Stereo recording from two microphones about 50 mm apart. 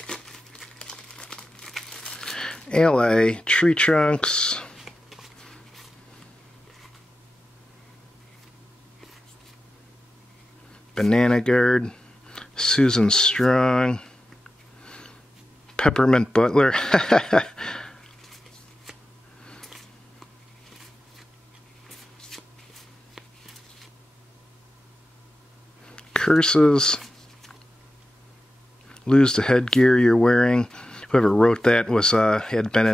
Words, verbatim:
A L A, tree trunks, banana gourd, Susan Strong, Peppermint Butler, curses, lose the headgear you're wearing. Whoever wrote that was uh, had been in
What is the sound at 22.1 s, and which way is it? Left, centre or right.
Shuffle, centre.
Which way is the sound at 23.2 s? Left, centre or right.
Centre.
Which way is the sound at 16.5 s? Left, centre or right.
Centre.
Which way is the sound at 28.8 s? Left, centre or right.
Centre.